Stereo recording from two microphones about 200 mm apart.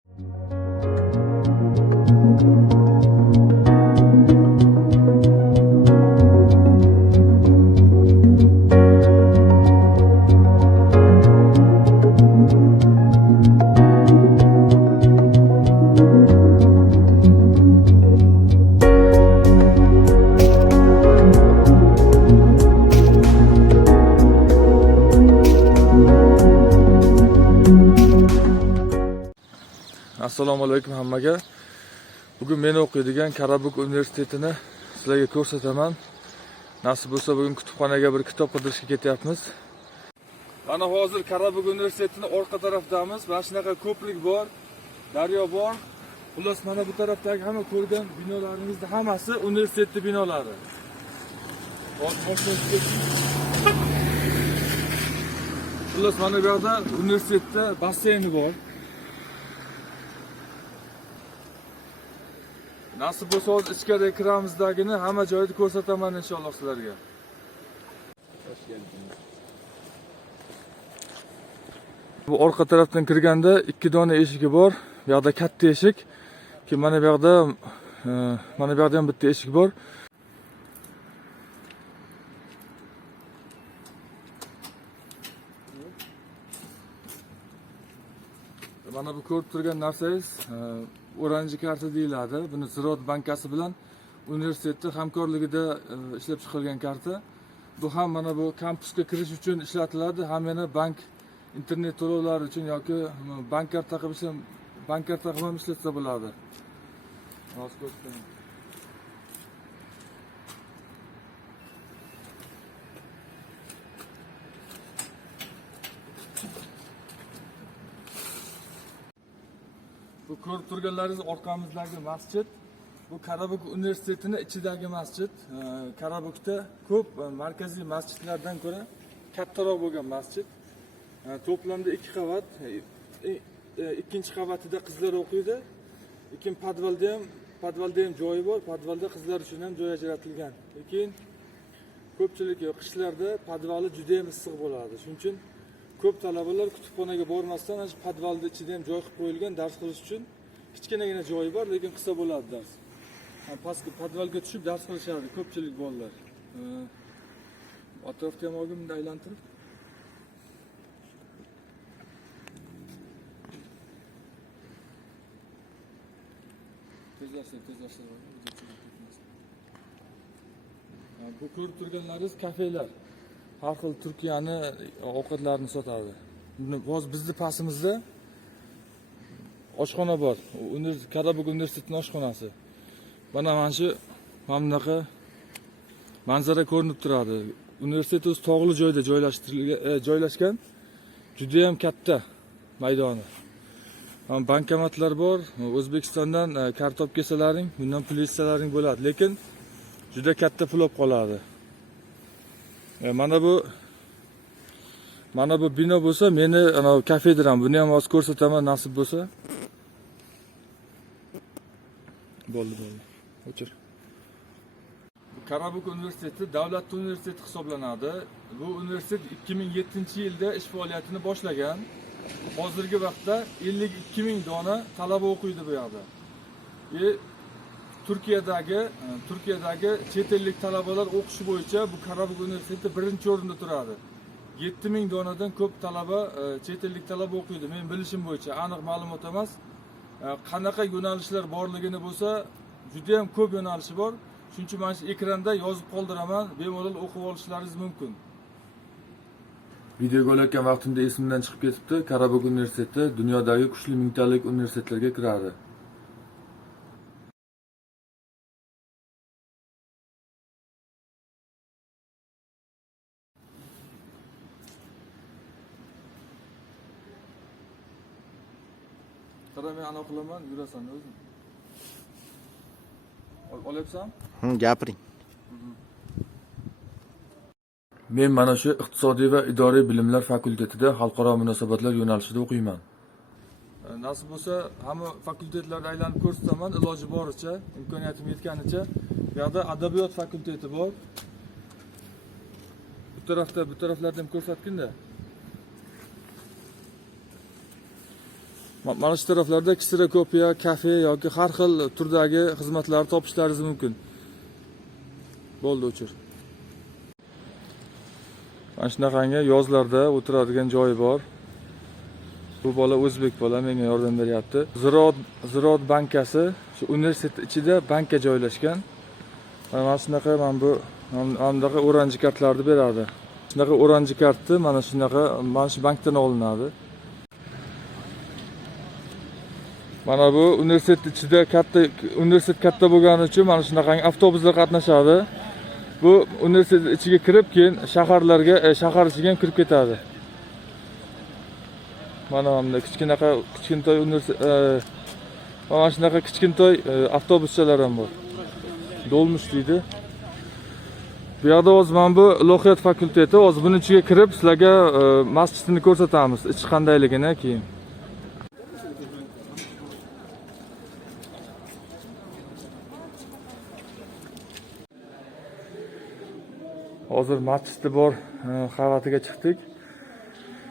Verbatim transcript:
Assalomu alaykum hammaga. Bugun men o'qiydigan Karabuk universitetini sizlarga ko'rsataman. Nasib bo'lsa bugun kutubxonaga bir kitob qidirishga ketyapmiz. Mana hozir Karabuk universitetini orqa tarafdamiz. Mana shunaqa ko'prik bor, daryo bor. Xullas mana bu tarafdagi hamma ko'rgan binolaringizning hammasi universitet binolari. Xullas mana bu yerda universitetda basseyni bor. Nasib bo'lsa hozir ichkariga kiramizdagini hamma joyni ko'rsataman inshaalloh sizlarga. Bu orqa tarafdan kirganda ikki dona eshigi bor. Bu yerda katta eshik. Keyin mana bu yerda mana bu yerda ham bitta eshik bor. Mana bu ko'rib turgan narsangiz Orange karta deyiladi. Buni Ziraat bankasi bilan universitetni hamkorligida ishlab chiqilgan karta. Bu ham mana bu kampusga kirish uchun ishlatiladi, ham yana bank internet to'lovlari uchun yoki bank karta qilib ham bank karta qilib ham ishlatsa bo'ladi. Bu ko'rib turganlaringiz orqamizdagi masjid. Bu Karabuk universitetining ichidagi masjid. Karabukda ko'p markaziy masjidlardan ko'ra kattaroq bo'lgan masjid. To'plamda ikki qavat. Ikkinchi qavatida qizlar o'qiydi. Lekin podvalda ham, podvalda ham joyi bor. Podvalda qizlar uchun ham joy ajratilgan. Lekin ko'pchilik qishlarda podvali juda ham issiq bo'ladi. Shuning uchun ko'p talabalar kutubxonaga bormasdan shu podvalda ichida ham joy qilib qo'yilgan dars qilish uchun. Kichkinagina joyi bor, lekin qilsa bo'ladi dars. Pastki podvalga tushib dars qilishadi ko'pchilik bolalar. Atrofga ham olgim bunday aylantirib. Tezlashsa, tezlashsa. Bu ko'rib turganlaringiz kafelar. Har xil Turkiyani ovqatlarini sotadi. Hozir bizning pastimizda oshxona bor. Karabuk universitetining oshxonasi. Mana mana shu mamlaqa manzara ko'rinib turadi. Universitet o'z tog'li joyda joylashtirilgan, joylashgan. Juda ham katta maydoni. Bankomatlar bor. O'zbekistondan kartob kesalaring, bundan pul yechsalaring bo'ladi, lekin juda katta pul olib qoladi. Mana bu mana bu bino bo'lsa, meni ana kafedir ham, buni ham hozir ko'rsataman nasib bo'lsa. Bo'ldi, bo'ldi. O'chir. Karabuk universiteti davlat universiteti hisoblanadi. Bu universitet ikki ming yettinchi yilda ish faoliyatini boshlagan. Hozirgi vaqtda ellik ikki ming dona talaba o'qiydi bu yerda. E, Turkiyadagi Turkiyadagi chet ellik talabalar o'qishi bo'yicha bu Karabuk universiteti birinchi o'rinda turadi. yetti ming donadan ko'p talaba, chet ellik talaba o'qiydi. Men bilishim bo'yicha, aniq ma'lumot emas. Qanaqa yo'nalishlar borligini bo'lsa, juda ham ko'p yo'nalishi bor. Shuning uchun mana shu ekranda yozib qoldiraman, bemalol o'qib olishlaringiz mumkin. Videoga olayotgan vaqtimda esimdan chiqib ketibdi. Karabuk universiteti dunyodagi kuchli mingtalik universitetlarga kiradi. Qara, men ana qilaman, yurasan o'zing. Olyapsan? Hı, gapiring. Men mana shu iqtisodiy va idoriy bilimlar fakultetida xalqaro munosabatlar yo'nalishida o'qiyman. Nasib bo'lsa, hamma fakultetlarni aylanib ko'rsataman, iloji boricha, imkoniyatim yetganicha. Bu yerda adabiyot fakulteti bor. Bu tarafda, bu taraflarni ham ko'rsatgin-da. Mana shu taraflarda ksenokopiya, kafe yoki har xil turdagi xizmatlarni topishlaringiz mumkin. Bo'ldi, o'chir. Mana shunaqangi yozlarda o'tiradigan joyi bor. Bu bola o'zbek bola, menga yordam beryapti. Ziroat Ziroat bankasi shu universitet ichida banka joylashgan. Mana shunaqa men bu hamdaqa oranji kartlarni beradi. Shunaqa oranji kartni mana shunaqa mana shu bankdan olinadi. Mana bu universitet ichida katta universitet katta bo'lgani uchun mana shunaqangi avtobuslar qatnashadi. Bu universitet ichiga kirib, keyin shaharlarga, shahar ichiga ham kirib ketadi. Mana bunda kichkinaqa kichkintoy universitet, mana shunaqa kichkintoy avtobuschalar ham bor. Dolmush deydi. Bu yerda hozir mana bu ilohiyot fakulteti, hozir buning ichiga kirib, sizlarga masjidini ko'rsatamiz, ichi qandayligini keyin. Hozir masjidi bor qavatiga chiqdik.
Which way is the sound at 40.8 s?
Centre (ahead or behind).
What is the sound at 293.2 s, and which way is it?
A man's voice, 65° right (ahead or behind).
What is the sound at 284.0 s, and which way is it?
A man's voice, 5° right (ahead or behind).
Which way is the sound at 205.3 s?
25° right (ahead or behind).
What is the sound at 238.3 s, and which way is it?
A man's voice, 5° right (ahead or behind).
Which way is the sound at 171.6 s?
40° right (ahead or behind).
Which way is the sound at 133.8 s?
10° right (ahead or behind).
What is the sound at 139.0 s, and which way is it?
Speech, 10° right (ahead or behind).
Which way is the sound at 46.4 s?
15° right (ahead or behind).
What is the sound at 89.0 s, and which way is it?
Speech, centre (ahead or behind).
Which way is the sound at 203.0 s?
40° right (ahead or behind).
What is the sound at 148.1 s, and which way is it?
Speech, 30° right (ahead or behind).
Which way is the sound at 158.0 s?
5° right (ahead or behind).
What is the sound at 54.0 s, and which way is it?
Vehicle, 55° right (ahead or behind).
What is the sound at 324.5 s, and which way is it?
Speech, 10° left (ahead or behind).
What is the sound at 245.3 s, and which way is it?
A man's voice, centre (ahead or behind).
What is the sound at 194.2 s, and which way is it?
Speech, 40° right (ahead or behind).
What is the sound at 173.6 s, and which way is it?
Speech, 15° left (ahead or behind).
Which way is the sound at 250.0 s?
10° left (ahead or behind).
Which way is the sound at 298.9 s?
25° left (ahead or behind).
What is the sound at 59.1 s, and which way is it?
Vehicle, 70° left (ahead or behind).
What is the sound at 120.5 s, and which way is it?
A man's voice, 5° right (ahead or behind).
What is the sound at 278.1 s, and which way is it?
Speech, 5° left (ahead or behind).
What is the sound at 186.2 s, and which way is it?
Speech, 30° right (ahead or behind).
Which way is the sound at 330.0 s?
5° left (ahead or behind).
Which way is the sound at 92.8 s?
Centre (ahead or behind).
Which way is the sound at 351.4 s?
5° left (ahead or behind).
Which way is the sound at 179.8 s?
25° right (ahead or behind).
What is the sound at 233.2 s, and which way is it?
A man's voice, 5° right (ahead or behind).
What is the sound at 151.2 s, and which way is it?
Speech, 5° right (ahead or behind).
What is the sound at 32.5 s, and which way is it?
Speech, 5° left (ahead or behind).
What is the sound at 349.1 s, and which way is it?
A man's voice, 10° left (ahead or behind).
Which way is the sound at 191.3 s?
35° right (ahead or behind).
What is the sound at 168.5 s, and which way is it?
Speech, centre (ahead or behind).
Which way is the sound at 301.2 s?
20° left (ahead or behind).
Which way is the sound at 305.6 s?
20° left (ahead or behind).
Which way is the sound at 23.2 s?
Centre (ahead or behind).